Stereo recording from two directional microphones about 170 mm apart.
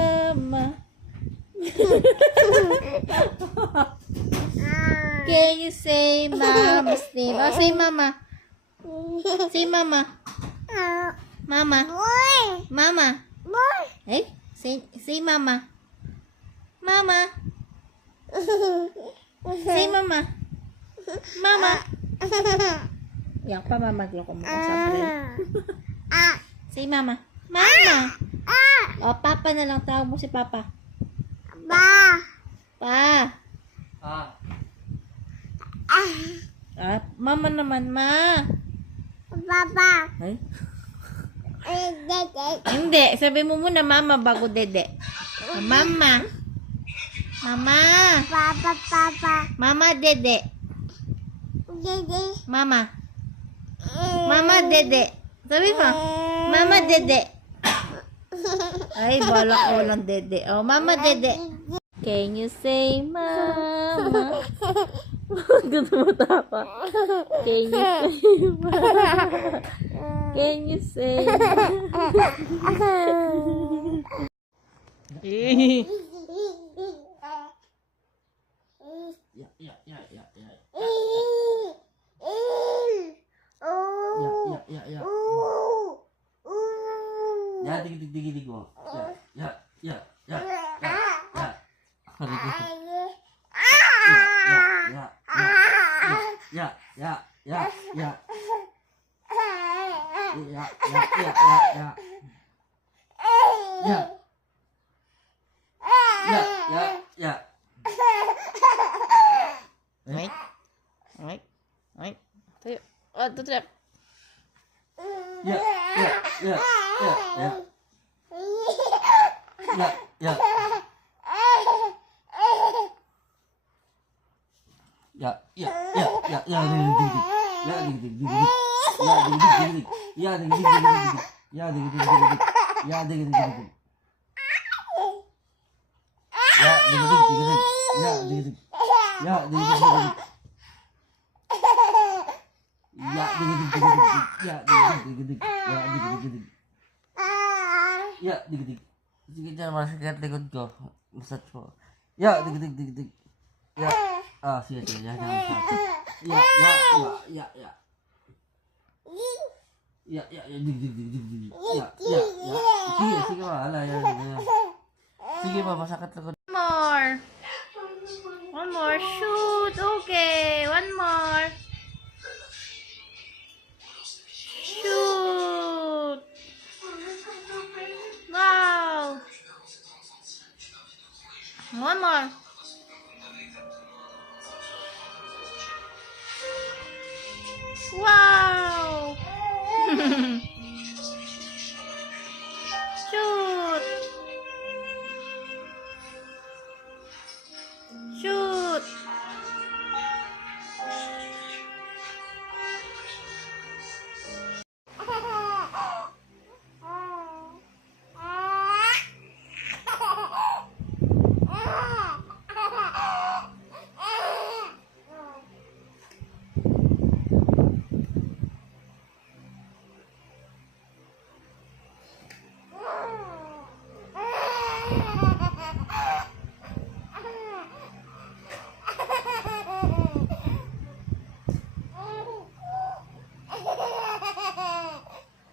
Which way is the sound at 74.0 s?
20° right (ahead or behind).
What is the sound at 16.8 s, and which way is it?
A woman's voice, 45° right (ahead or behind).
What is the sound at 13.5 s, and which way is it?
Speech, 20° right (ahead or behind).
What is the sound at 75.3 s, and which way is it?
Speech, 50° left (ahead or behind).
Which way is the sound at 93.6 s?
15° right (ahead or behind).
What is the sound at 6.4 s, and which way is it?
Babbling, 30° right (ahead or behind).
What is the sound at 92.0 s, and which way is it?
Cat, 5° right (ahead or behind).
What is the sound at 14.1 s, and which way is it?
A woman's voice, 45° right (ahead or behind).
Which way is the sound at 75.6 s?
30° left (ahead or behind).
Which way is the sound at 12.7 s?
40° right (ahead or behind).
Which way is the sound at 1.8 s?
30° right (ahead or behind).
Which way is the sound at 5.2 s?
25° right (ahead or behind).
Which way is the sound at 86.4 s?
10° right (ahead or behind).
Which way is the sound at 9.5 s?
40° right (ahead or behind).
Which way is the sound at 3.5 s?
75° right (ahead or behind).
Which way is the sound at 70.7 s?
25° right (ahead or behind).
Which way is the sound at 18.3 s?
20° right (ahead or behind).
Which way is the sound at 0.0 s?
35° right (ahead or behind).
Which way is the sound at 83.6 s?
10° right (ahead or behind).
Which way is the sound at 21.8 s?
15° right (ahead or behind).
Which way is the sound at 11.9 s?
15° right (ahead or behind).